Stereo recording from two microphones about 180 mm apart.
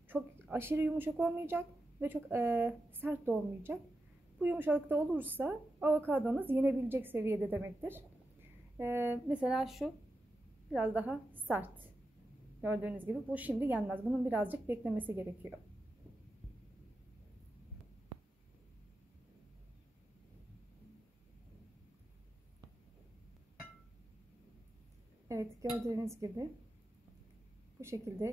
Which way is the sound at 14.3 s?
10° right (ahead or behind).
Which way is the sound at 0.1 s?
10° right (ahead or behind).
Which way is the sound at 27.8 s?
15° right (ahead or behind).